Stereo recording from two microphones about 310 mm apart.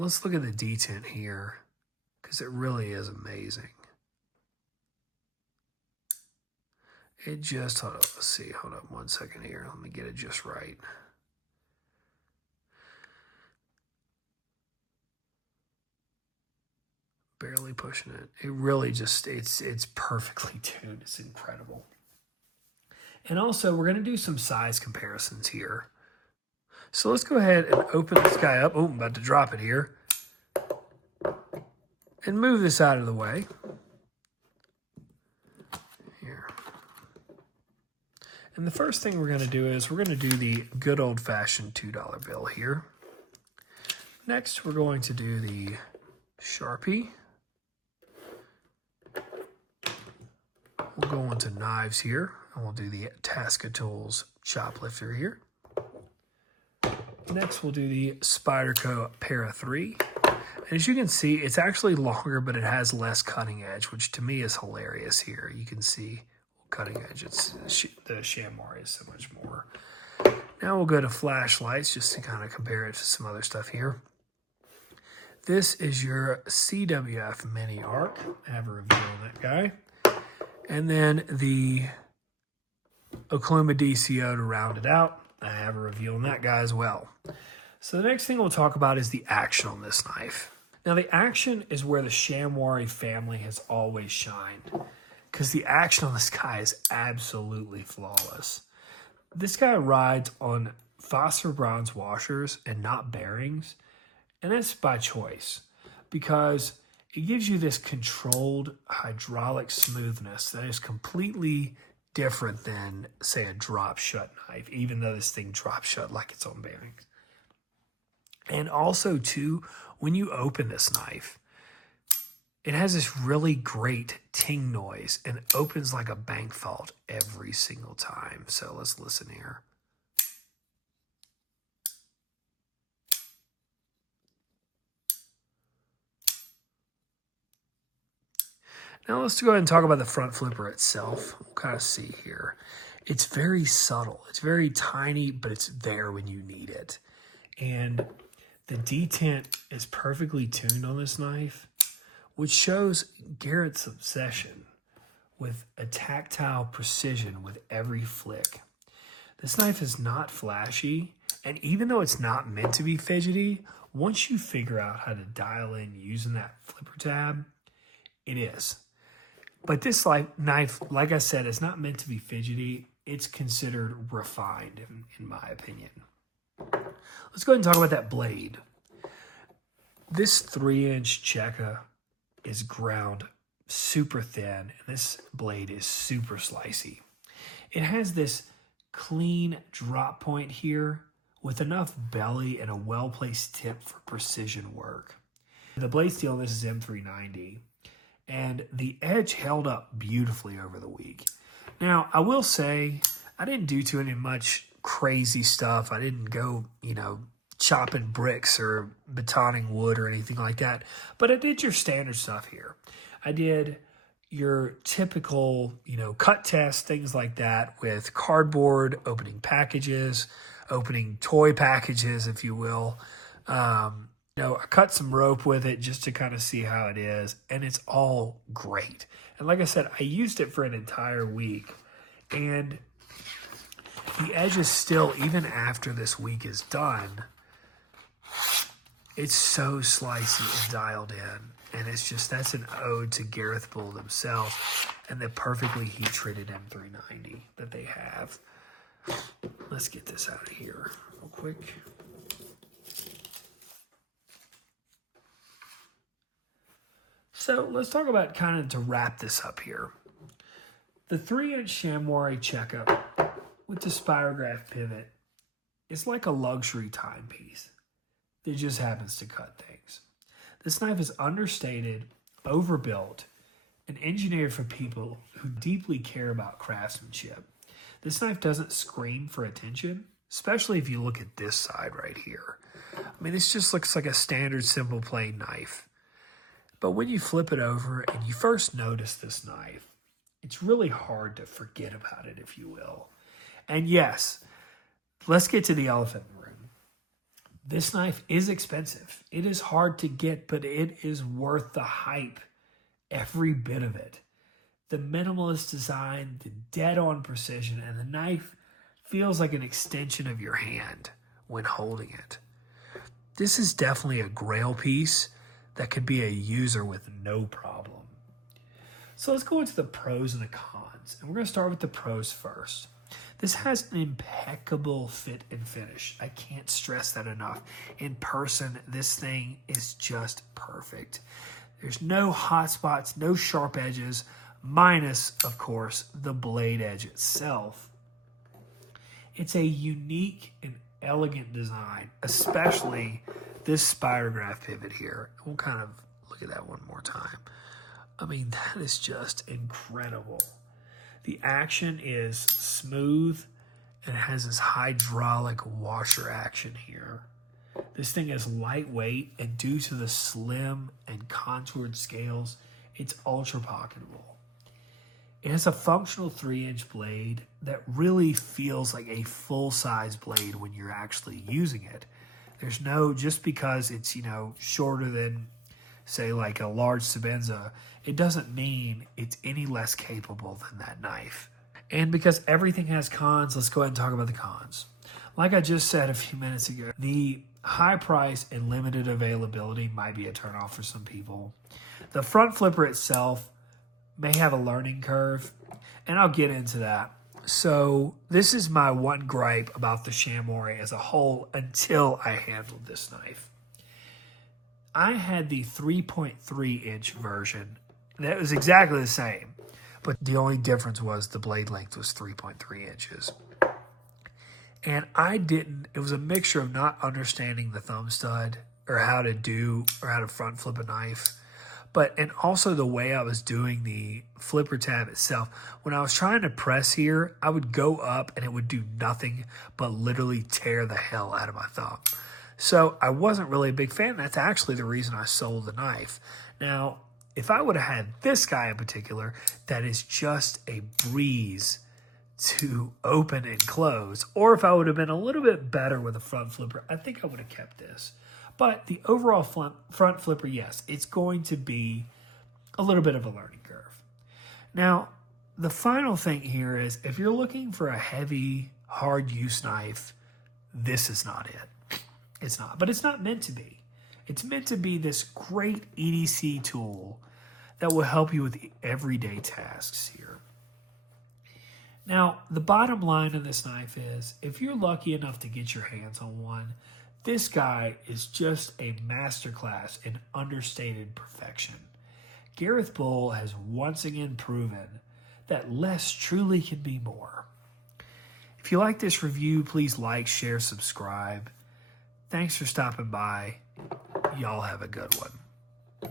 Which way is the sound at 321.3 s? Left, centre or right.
Right.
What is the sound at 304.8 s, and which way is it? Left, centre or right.
Speech, centre.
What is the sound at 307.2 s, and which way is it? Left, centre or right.
Speech, right.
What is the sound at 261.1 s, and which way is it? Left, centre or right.
Speech, right.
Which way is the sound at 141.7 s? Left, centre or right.
Centre.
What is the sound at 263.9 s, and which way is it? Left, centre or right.
Speech, centre.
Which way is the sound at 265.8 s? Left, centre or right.
Centre.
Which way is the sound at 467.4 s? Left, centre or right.
Centre.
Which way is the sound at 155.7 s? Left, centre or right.
Right.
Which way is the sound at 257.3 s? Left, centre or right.
Centre.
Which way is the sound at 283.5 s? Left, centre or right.
Centre.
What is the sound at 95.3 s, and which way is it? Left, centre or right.
Speech, centre.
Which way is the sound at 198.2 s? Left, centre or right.
Centre.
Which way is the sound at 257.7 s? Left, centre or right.
Centre.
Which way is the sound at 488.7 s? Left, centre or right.
Centre.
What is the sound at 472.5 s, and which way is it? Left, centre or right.
Speech, centre.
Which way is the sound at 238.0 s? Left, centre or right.
Centre.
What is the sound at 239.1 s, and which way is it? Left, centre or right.
Speech, centre.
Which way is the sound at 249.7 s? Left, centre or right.
Right.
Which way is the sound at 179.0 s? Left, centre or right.
Centre.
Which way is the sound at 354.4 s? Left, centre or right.
Centre.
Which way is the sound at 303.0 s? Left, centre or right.
Centre.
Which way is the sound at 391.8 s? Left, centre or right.
Centre.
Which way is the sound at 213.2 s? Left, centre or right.
Right.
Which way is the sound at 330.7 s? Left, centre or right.
Centre.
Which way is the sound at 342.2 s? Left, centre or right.
Centre.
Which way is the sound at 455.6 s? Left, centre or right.
Centre.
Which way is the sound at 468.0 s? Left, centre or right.
Centre.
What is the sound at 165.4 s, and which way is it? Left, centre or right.
Speech, right.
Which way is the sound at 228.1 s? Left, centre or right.
Centre.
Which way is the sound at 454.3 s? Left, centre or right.
Centre.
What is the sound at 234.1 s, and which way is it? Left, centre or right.
Speech, centre.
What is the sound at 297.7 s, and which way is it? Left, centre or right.
Speech, right.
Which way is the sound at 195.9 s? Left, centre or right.
Right.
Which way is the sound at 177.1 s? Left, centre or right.
Centre.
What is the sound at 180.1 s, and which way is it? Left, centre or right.
Speech, centre.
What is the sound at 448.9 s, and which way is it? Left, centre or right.
Speech, centre.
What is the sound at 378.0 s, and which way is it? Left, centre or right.
Speech, centre.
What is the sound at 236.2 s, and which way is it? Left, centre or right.
Speech, centre.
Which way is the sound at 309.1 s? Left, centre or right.
Right.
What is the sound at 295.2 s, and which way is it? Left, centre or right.
Speech, centre.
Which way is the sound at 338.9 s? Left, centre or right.
Centre.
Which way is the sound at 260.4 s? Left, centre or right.
Centre.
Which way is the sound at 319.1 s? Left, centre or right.
Right.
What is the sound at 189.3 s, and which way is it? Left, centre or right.
Speech, centre.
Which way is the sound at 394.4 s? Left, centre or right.
Centre.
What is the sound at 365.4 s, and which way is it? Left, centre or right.
Speech, centre.